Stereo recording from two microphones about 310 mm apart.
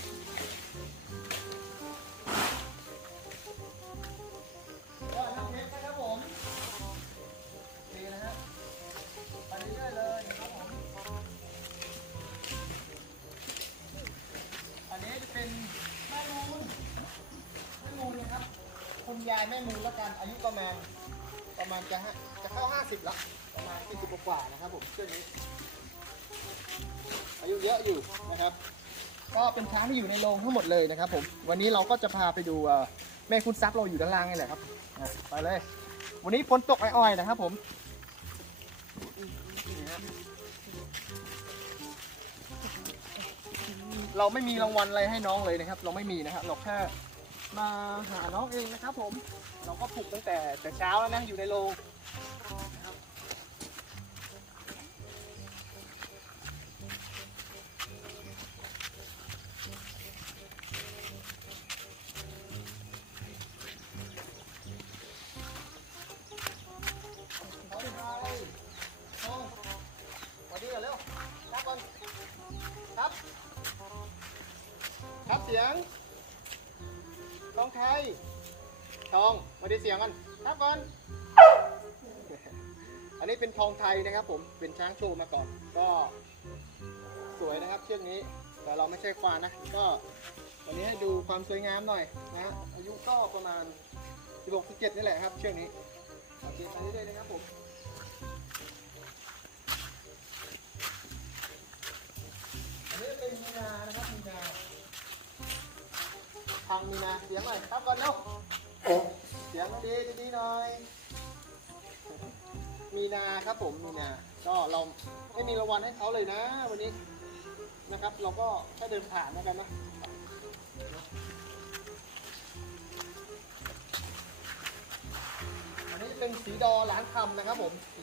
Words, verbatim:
ก็น้ำเพชรนะครับผมดีนะฮะไปเรื่อยๆเลยนะครับผมอันนี้จะเป็นแม่มูลแม่มูลนะครับคุณยายแม่มูลแล้วกันอายุประมาณประมาณจะจะเข้าห้าสิบแล้วประมาณสี่สิบกว่านะครับผมเชือกนี้อายุเยอะอยู่นะครับก็เป็นช้างที่อยู่ในโรงทั้งหมดเลยนะครับผมวันนี้เราก็จะพาไปดูแม่คุณทรัพย์เราอยู่ด้านล่างนี่แหละครับไปเลยวันนี้ฝนตกอ่อยๆนะครับผมเราไม่มีรางวัลอะไรให้น้องเลยนะครับเราไม่มีนะครับเราแค่มาหาน้องเองนะครับผมเราก็ปลุกตั้งแต่แต่เช้าแล้วนะอยู่ในโรงนะครับสวัสดีครับสวัสดีกันเร็วครับก่อนครับครับเสียงทองไทยทองมาได้เสียงกันครับก่อนอันนี้เป็นทองไทยนะครับผมเป็นช้างโชว์มาก่อนก็สวยนะครับเชือกนี้แต่เราไม่ใช่ควานนะก็วันนี้ให้ดูความสวยงามหน่อยนะอายุก็ประมาณสิบหก สิบเจ็ดนี่แหละครับเชือกนี้โอเคไปเรื่อยๆนะครับผมอันนี้เป็นมีนานะครับมีนาทางมีนาเสียงหน่อยครับก่อนเร็วเสียงดีดีหน่อยมีนาครับผมมีนาก็เราไม่มีรางวัลให้เขาเลยนะวันนี้นะครับเราก็แค่เดินผ่านแล้วกันนะอันนี้เป็นสีดอล้านคำนะครับผม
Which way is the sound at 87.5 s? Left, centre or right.
Right.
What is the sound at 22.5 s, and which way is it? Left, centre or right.
Speech, centre.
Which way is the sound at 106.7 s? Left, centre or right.
Centre.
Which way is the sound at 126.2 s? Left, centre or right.
Centre.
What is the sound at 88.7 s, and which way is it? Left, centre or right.
Speech, right.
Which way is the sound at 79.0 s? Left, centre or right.
Right.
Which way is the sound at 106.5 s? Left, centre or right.
Centre.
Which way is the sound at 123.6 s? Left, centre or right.
Centre.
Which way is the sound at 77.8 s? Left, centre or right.
Right.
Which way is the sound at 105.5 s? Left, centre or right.
Centre.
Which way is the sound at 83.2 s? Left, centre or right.
Right.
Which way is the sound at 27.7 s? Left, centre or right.
Centre.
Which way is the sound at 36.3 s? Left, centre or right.
Centre.